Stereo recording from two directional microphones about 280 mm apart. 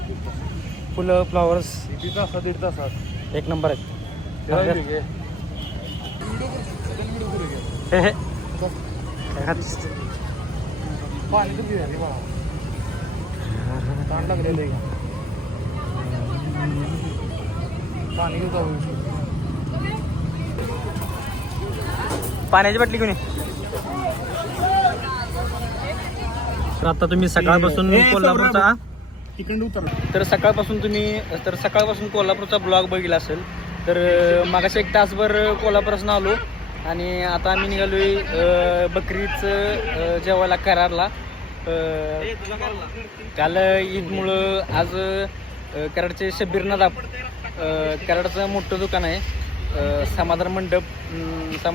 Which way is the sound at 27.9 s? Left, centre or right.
Left.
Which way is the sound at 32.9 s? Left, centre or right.
Centre.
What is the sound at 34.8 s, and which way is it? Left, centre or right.
Speech, centre.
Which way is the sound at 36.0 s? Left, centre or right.
Centre.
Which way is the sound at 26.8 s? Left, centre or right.
Centre.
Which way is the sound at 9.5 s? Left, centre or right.
Centre.